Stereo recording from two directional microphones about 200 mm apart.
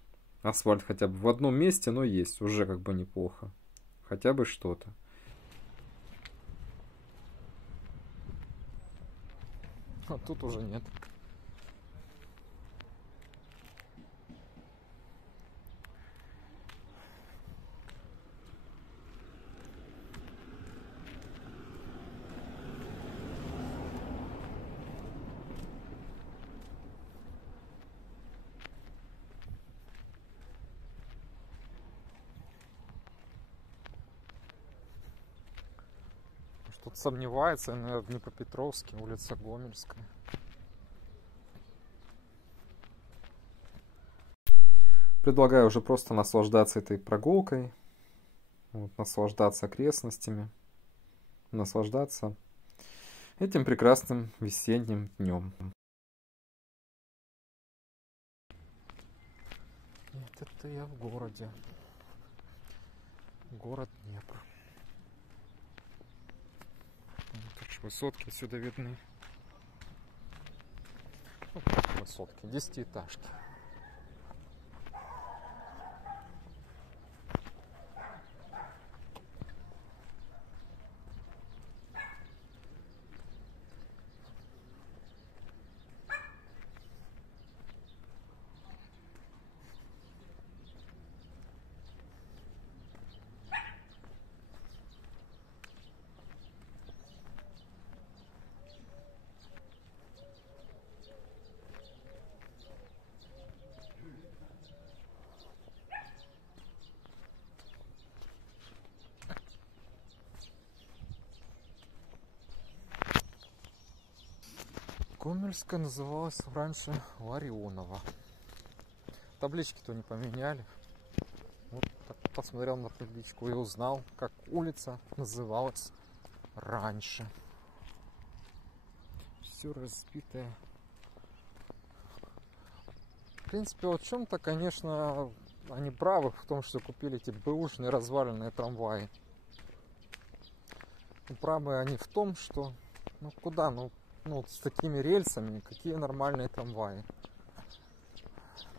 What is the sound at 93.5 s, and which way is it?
Dog, 65° right (ahead or behind).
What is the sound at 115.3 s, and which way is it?
Speech, 10° right (ahead or behind).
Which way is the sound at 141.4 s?
15° right (ahead or behind).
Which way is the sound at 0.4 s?
10° left (ahead or behind).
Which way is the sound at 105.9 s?
45° right (ahead or behind).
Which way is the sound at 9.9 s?
15° right (ahead or behind).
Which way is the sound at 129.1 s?
10° right (ahead or behind).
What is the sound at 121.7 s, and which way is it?
Speech, 10° right (ahead or behind).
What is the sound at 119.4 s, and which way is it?
Speech, 15° right (ahead or behind).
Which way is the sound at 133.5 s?
20° right (ahead or behind).